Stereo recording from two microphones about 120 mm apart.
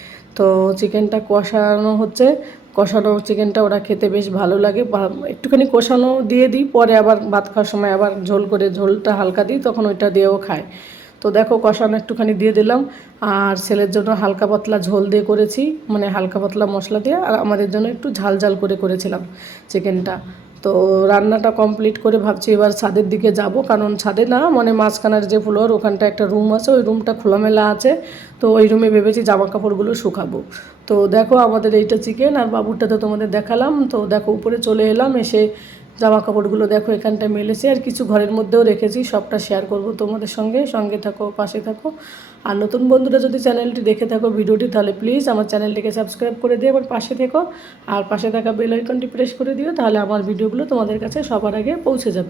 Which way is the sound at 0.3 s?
20° right (ahead or behind).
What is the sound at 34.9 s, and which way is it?
A woman's voice, 20° right (ahead or behind).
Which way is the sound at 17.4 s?
20° right (ahead or behind).